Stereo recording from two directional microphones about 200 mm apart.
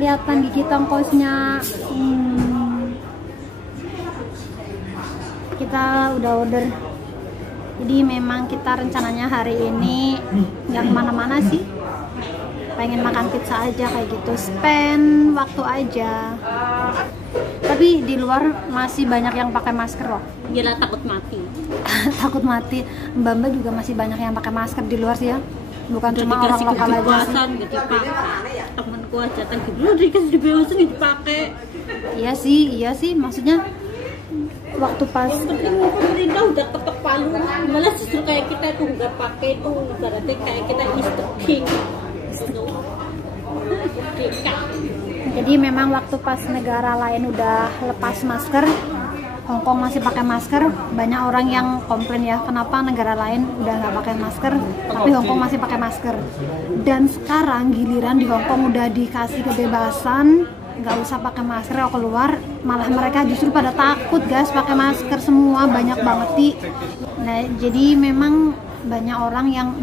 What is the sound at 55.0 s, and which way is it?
A woman's voice, centre (ahead or behind).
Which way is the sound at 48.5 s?
Centre (ahead or behind).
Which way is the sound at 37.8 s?
25° left (ahead or behind).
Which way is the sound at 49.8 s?
5° left (ahead or behind).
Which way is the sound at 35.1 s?
5° right (ahead or behind).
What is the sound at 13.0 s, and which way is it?
A woman's voice, centre (ahead or behind).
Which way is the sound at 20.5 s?
40° left (ahead or behind).